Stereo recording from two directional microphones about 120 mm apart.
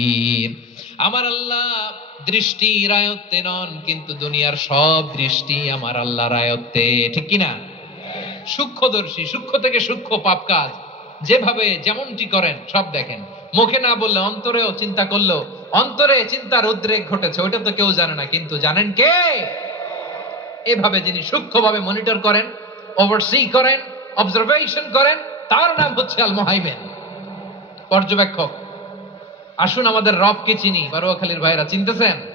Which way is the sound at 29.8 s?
20° left (ahead or behind).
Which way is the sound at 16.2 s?
15° left (ahead or behind).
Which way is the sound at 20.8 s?
15° left (ahead or behind).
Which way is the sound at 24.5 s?
15° left (ahead or behind).